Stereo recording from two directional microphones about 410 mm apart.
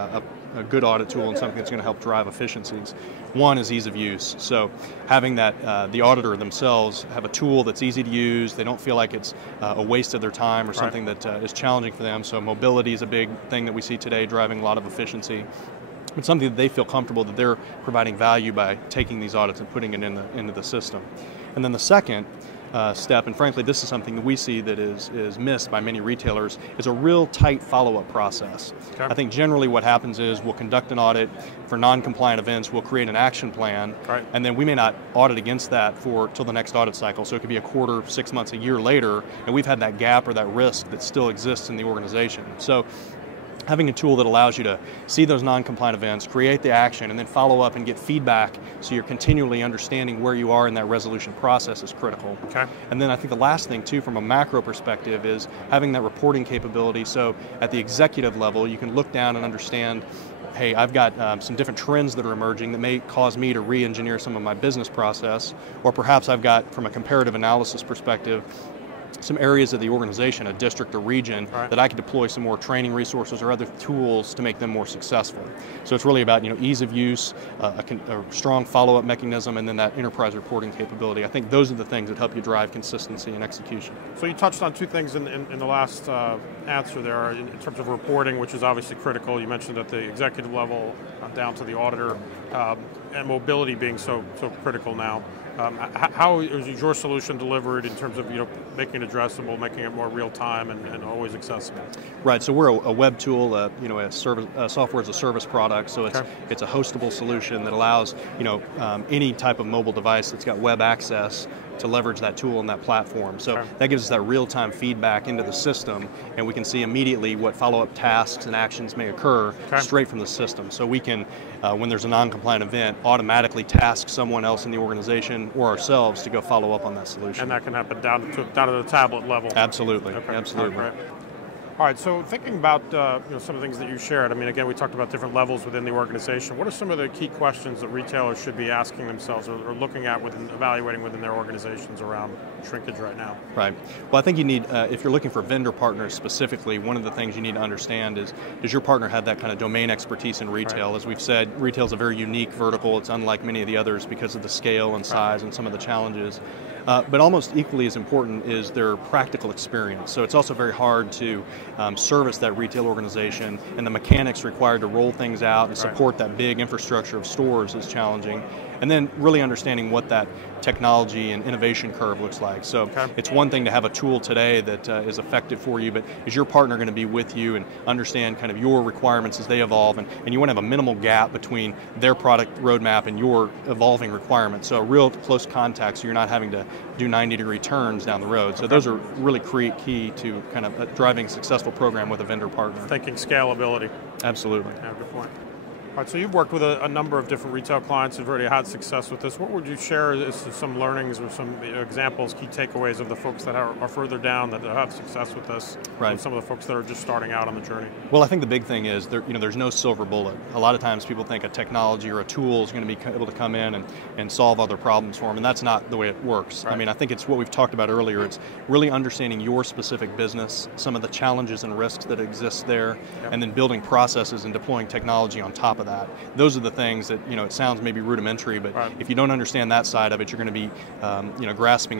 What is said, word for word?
A, a good audit tool and something that's going to help drive efficiencies. One is ease of use. So having that uh, the auditor themselves have a tool that's easy to use, they don't feel like it's uh, a waste of their time or something right. that uh, is challenging for them. So mobility is a big thing that we see today, driving a lot of efficiency. It's something that they feel comfortable that they're providing value by taking these audits and putting it in the, into the system. And then the second Uh, step, and frankly this is something that we see that is is missed by many retailers, is a real tight follow-up process. Okay. I think generally what happens is we'll conduct an audit for non-compliant events, we'll create an action plan, right. and then we may not audit against that for till the next audit cycle. So it could be a quarter, six months, a year later, and we've had that gap or that risk that still exists in the organization. So having a tool that allows you to see those non-compliant events, create the action, and then follow up and get feedback so you're continually understanding where you are in that resolution process is critical. Okay. And then I think the last thing too from a macro perspective is having that reporting capability, so at the executive level you can look down and understand, hey, I've got um, some different trends that are emerging that may cause me to re-engineer some of my business process, or perhaps I've got, from a comparative analysis perspective, some areas of the organization, a district or region, right. that I could deploy some more training resources or other tools to make them more successful. So it's really about, you know, ease of use, uh, a, a strong follow-up mechanism, and then that enterprise reporting capability. I think those are the things that help you drive consistency and execution. So you touched on two things in, in, in the last uh, answer there, in, in terms of reporting, which is obviously critical. You mentioned at the executive level, uh, down to the auditor, um, and mobility being so so critical now. Um, how is your solution delivered in terms of, you know, making it addressable, making it more real time and, and always accessible? Right. So we're a, a web tool, uh, you know, a, service, a software as a service product. So it's okay. it's a hostable solution that allows, you know, um, any type of mobile device that's got web access to leverage that tool and that platform. So okay. that gives us that real-time feedback into the system, and we can see immediately what follow-up tasks and actions may occur okay. straight from the system. So we can, uh, when there's a non-compliant event, automatically task someone else in the organization or ourselves to go follow up on that solution. And that can happen down to, down to the tablet level? Absolutely, okay. absolutely. All right. All right, so thinking about uh, you know, some of the things that you shared, I mean, again, we talked about different levels within the organization. What are some of the key questions that retailers should be asking themselves or, or looking at within, evaluating within their organizations around shrinkage right now? Right. Well, I think you need, uh, if you're looking for vendor partners specifically, one of the things you need to understand is, does your partner have that kind of domain expertise in retail? Right. As we've said, retail is a very unique vertical. It's unlike many of the others because of the scale and size right. and some of the challenges. Uh, but almost equally as important is their practical experience. So it's also very hard to um, service that retail organization, and the mechanics required to roll things out and support right. that big infrastructure of stores is challenging. And then really understanding what that technology and innovation curve looks like. So okay. it's one thing to have a tool today that uh, is effective for you, but is your partner going to be with you and understand kind of your requirements as they evolve, and, and you want to have a minimal gap between their product roadmap and your evolving requirements. So a real close contact so you're not having to do ninety degree turns down the road. So okay. those are really key to kind of driving a successful program with a vendor partner. Thinking scalability. Absolutely. Yeah, good point. All right, so you've worked with a, a number of different retail clients who've already had success with this. What would you share as some learnings or some examples, key takeaways of the folks that are, are further down that have success with this, right. and some of the folks that are just starting out on the journey? Well, I think the big thing is there, you know, there's no silver bullet. A lot of times people think a technology or a tool is going to be able to come in and, and solve other problems for them, and that's not the way it works. Right. I mean, I think it's what we've talked about earlier. It's really understanding your specific business, some of the challenges and risks that exist there, yep. and then building processes and deploying technology on top of that. Those are the things that, you know, it sounds maybe rudimentary, but right. if you don't understand that side of it, you're going to be, um, you know, grasping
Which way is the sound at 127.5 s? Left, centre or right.
Left.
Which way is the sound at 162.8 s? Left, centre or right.
Right.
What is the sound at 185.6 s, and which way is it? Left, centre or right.
Speech, right.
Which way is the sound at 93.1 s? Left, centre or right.
Left.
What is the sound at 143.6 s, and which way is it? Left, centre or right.
Speech, right.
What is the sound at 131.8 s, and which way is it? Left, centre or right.
Speech, left.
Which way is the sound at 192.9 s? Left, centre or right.
Left.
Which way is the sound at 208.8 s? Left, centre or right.
Right.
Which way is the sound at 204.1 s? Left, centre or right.
Left.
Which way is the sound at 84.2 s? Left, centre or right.
Left.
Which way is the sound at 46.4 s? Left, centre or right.
Right.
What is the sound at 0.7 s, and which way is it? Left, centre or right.
A man's voice, right.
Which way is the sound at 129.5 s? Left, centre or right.
Right.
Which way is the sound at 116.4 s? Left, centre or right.
Right.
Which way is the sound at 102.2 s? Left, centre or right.
Right.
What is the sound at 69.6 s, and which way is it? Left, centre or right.
Speech, right.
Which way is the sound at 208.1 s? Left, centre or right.
Right.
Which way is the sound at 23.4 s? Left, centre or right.
Right.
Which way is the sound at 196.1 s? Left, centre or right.
Left.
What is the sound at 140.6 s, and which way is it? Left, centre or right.
Speech, left.